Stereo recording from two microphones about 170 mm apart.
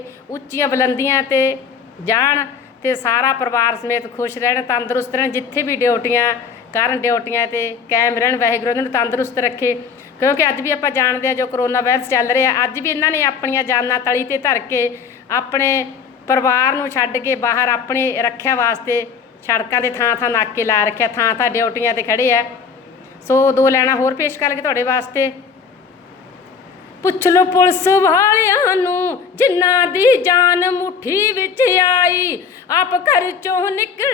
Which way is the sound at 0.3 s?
15° left (ahead or behind).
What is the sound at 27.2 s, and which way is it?
A woman's voice, 20° left (ahead or behind).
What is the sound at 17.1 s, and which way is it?
A woman's voice, 15° left (ahead or behind).